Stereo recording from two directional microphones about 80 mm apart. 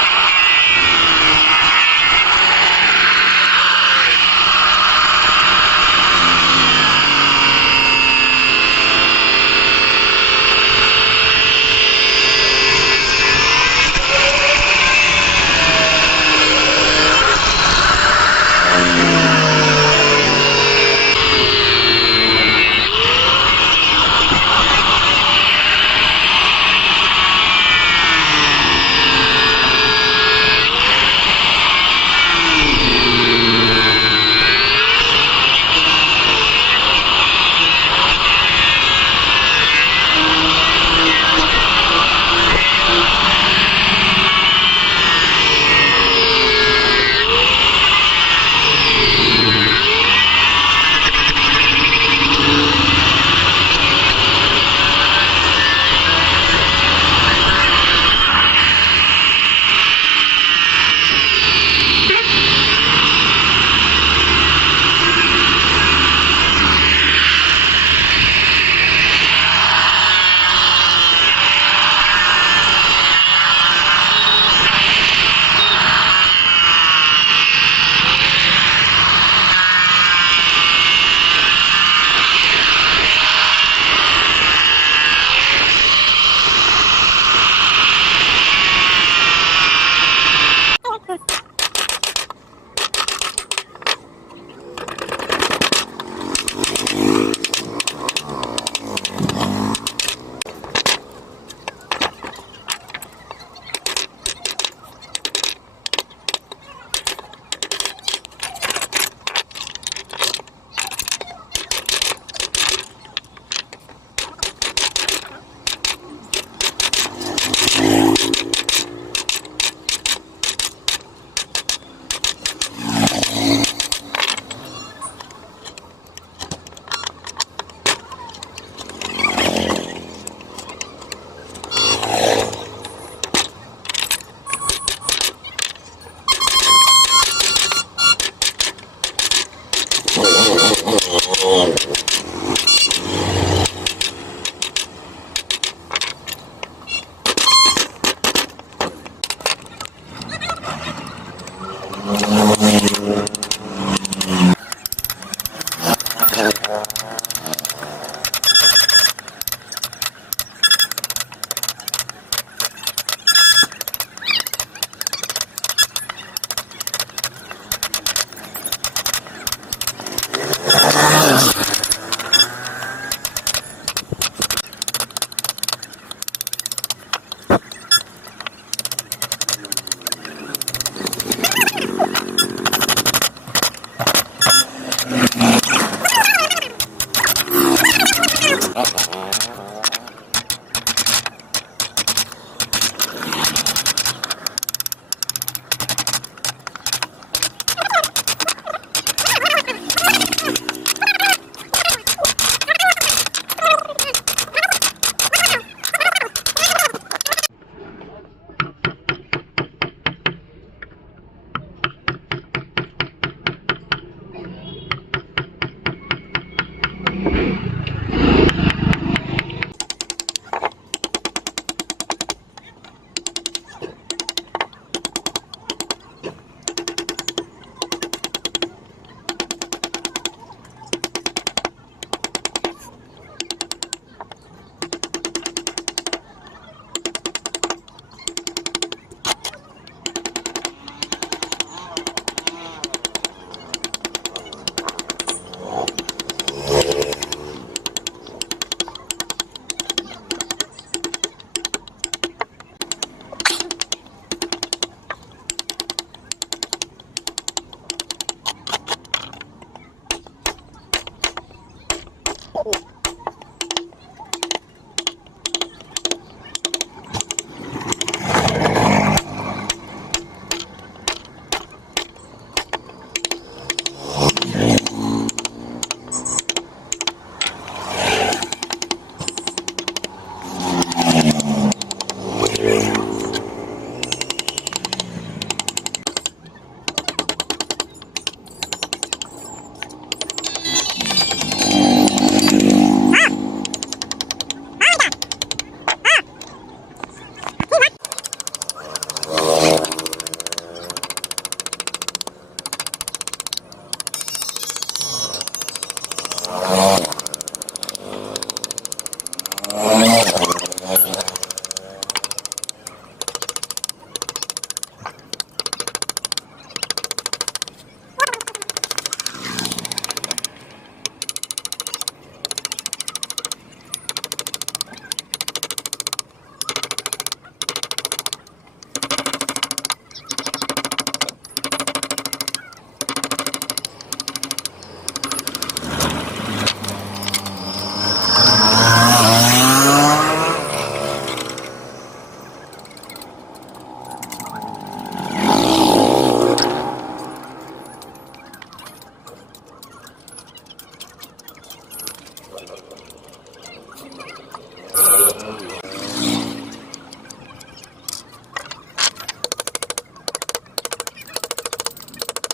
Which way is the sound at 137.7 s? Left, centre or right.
Right.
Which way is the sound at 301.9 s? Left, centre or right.
Centre.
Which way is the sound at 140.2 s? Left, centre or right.
Right.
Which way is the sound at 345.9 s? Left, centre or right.
Centre.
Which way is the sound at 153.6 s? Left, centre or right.
Left.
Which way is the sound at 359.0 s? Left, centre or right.
Right.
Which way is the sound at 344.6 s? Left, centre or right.
Left.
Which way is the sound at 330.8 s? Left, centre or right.
Centre.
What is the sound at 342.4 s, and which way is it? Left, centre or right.
Mechanisms, centre.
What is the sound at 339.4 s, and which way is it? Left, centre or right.
Chainsaw, left.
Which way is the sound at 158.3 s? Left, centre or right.
Right.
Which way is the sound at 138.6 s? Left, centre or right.
Right.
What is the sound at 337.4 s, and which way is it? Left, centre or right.
Vehicle, right.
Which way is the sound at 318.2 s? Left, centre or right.
Centre.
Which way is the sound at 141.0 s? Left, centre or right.
Centre.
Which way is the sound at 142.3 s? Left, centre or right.
Right.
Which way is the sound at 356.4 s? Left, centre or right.
Right.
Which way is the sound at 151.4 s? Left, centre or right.
Right.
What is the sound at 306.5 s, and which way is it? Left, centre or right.
Chainsaw, right.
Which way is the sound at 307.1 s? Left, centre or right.
Centre.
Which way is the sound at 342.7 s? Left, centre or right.
Left.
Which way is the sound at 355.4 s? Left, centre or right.
Centre.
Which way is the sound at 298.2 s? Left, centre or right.
Centre.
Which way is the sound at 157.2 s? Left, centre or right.
Centre.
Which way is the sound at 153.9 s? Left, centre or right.
Centre.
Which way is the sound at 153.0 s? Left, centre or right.
Centre.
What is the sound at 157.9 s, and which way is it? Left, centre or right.
Vehicle, right.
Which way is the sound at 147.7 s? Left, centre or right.
Right.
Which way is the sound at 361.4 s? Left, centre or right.
Centre.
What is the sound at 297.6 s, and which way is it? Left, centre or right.
Clip-clop, centre.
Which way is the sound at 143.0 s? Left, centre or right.
Right.